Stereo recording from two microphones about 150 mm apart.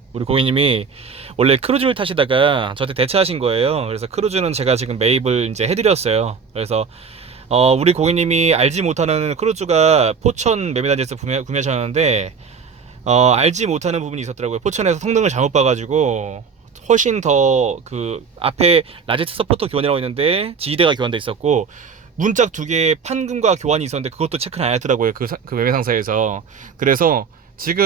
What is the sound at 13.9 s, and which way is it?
Speech, 50° right (ahead or behind).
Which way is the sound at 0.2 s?
35° right (ahead or behind).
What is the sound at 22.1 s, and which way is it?
Speech, 60° right (ahead or behind).